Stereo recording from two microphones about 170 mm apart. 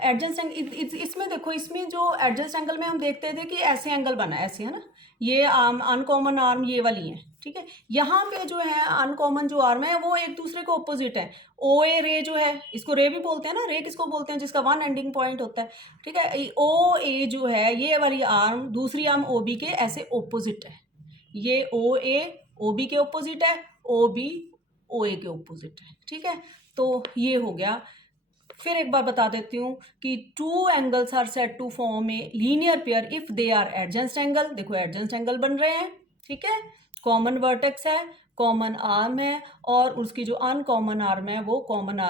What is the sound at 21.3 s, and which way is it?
A woman's voice, 30° right (ahead or behind).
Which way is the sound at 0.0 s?
30° right (ahead or behind).